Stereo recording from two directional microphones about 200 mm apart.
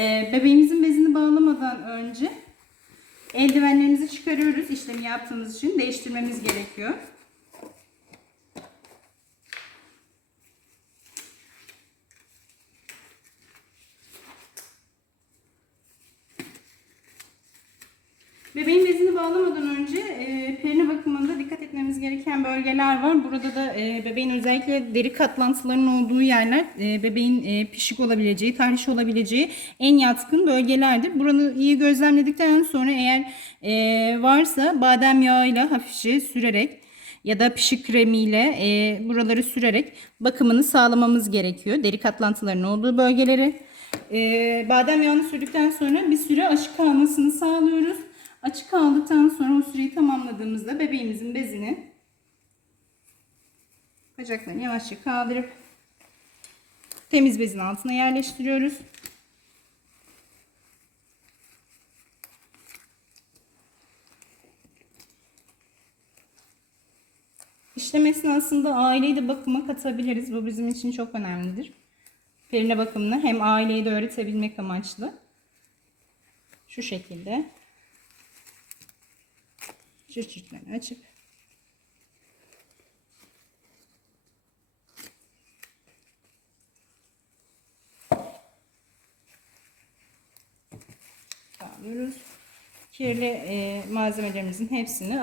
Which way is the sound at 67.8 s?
40° right (ahead or behind).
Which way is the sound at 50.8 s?
25° right (ahead or behind).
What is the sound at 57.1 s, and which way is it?
A woman's voice, 30° right (ahead or behind).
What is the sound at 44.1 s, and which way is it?
A woman's voice, 35° right (ahead or behind).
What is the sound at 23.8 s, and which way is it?
A woman's voice, 30° right (ahead or behind).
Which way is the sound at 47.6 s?
30° right (ahead or behind).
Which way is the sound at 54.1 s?
20° right (ahead or behind).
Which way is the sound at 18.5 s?
25° right (ahead or behind).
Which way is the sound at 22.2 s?
20° right (ahead or behind).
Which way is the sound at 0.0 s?
20° right (ahead or behind).